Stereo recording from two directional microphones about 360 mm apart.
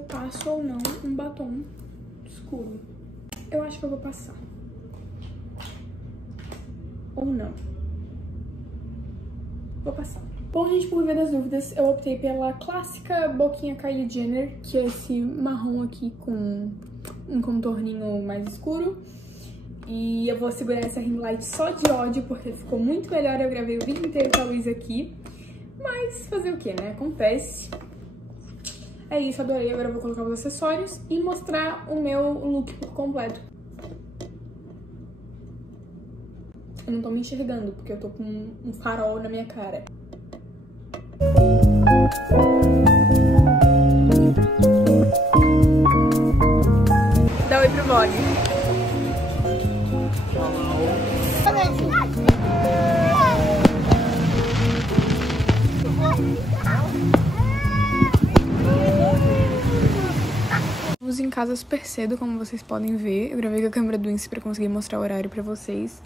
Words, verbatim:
Passo ou não um batom escuro. Eu acho que eu vou passar. Ou não. Vou passar. Bom, gente, por via das dúvidas, eu optei pela clássica boquinha Kylie Jenner, que é esse marrom aqui com um contorninho mais escuro. E eu vou segurar essa ring light só de ódio, porque ficou muito melhor. Eu gravei o vídeo inteiro com a Luísa aqui. Mas fazer o que, né? Acontece. É isso, adorei. Agora eu vou colocar os acessórios e mostrar o meu look por completo. Eu não tô me enxergando, porque eu tô com um farol na minha cara. Dá oi pro vlog. Estamos em casa super cedo, como vocês podem ver. Eu gravei com a câmera do Insta pra conseguir mostrar o horário pra vocês.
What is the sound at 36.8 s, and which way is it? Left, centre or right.
Dishes, centre.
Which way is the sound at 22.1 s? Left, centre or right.
Centre.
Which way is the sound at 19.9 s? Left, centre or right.
Centre.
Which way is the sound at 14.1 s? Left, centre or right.
Centre.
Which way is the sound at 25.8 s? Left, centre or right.
Centre.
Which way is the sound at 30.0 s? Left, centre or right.
Centre.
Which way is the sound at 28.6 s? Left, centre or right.
Centre.